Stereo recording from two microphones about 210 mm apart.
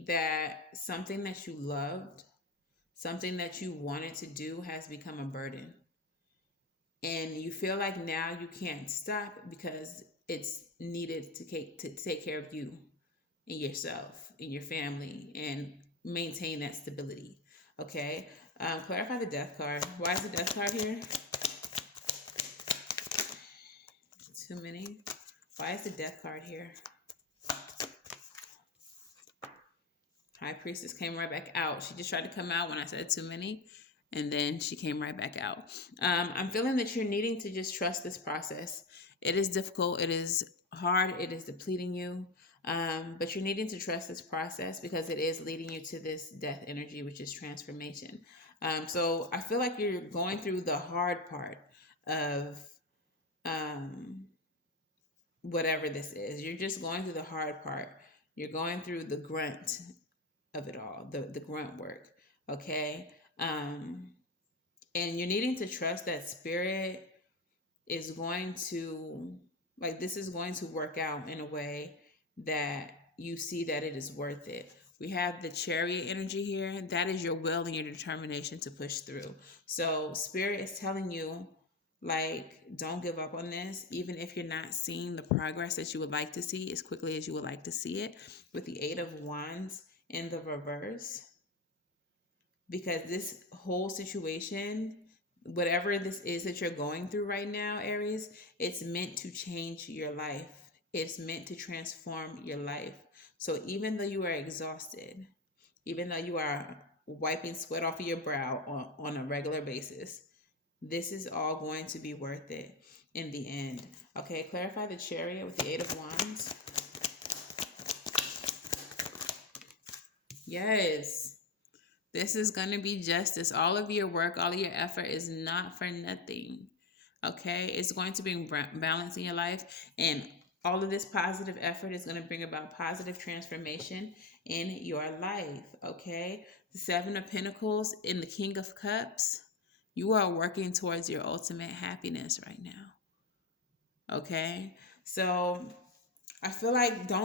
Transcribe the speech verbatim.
that something that you loved, something that you wanted to do has become a burden. And you feel like now you can't stop because it's needed to take, to take care of you and yourself and your family and maintain that stability. Okay? Um, clarify the death card. Why is the death card here? Too many. Why is the death card here? High Priestess came right back out. She just tried to come out when I said too many, and then she came right back out. Um, I'm feeling that you're needing to just trust this process. It is difficult. It is hard. It is depleting you. Um, but you're needing to trust this process because it is leading you to this death energy, which is transformation. Um, so I feel like you're going through the hard part of um, whatever this is. You're just going through the hard part. You're going through the grunt of it all, the, the grunt work. Okay. Um, and you're needing to trust that spirit is going to, like, this is going to work out in a way that you see that it is worth it. We have the Chariot energy here. That is your will and your determination to push through. So spirit is telling you, like, don't give up on this, even if you're not seeing the progress that you would like to see as quickly as you would like to see it, with the Eight of Wands in the reverse. Because this whole situation, whatever this is that you're going through right now, Aries, it's meant to change your life. It's meant to transform your life. So even though you are exhausted, even though you are wiping sweat off of your brow on, on a regular basis, this is all going to be worth it in the end. Okay, clarify the Chariot with the Eight of Wands. Yes, this is going to be justice. All of your work, all of your effort is not for nothing. Okay, it's going to bring balance in your life, and all of this positive effort is going to bring about positive transformation in your life. Okay, the Seven of Pentacles in the King of Cups. You are working towards your ultimate happiness right now. Okay, so I feel like don't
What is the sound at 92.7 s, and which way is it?
Speech, 45° left (ahead or behind).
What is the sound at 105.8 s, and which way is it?
Speech, 45° left (ahead or behind).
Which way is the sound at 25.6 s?
50° left (ahead or behind).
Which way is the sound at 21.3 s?
25° left (ahead or behind).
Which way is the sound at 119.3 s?
20° left (ahead or behind).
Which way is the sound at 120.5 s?
50° left (ahead or behind).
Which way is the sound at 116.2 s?
30° left (ahead or behind).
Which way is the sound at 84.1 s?
50° left (ahead or behind).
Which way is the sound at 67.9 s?
40° left (ahead or behind).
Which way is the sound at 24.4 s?
50° left (ahead or behind).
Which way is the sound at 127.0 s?
50° left (ahead or behind).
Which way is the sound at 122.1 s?
55° left (ahead or behind).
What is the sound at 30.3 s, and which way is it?
Speech, 45° left (ahead or behind).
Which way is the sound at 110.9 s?
40° left (ahead or behind).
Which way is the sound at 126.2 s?
50° left (ahead or behind).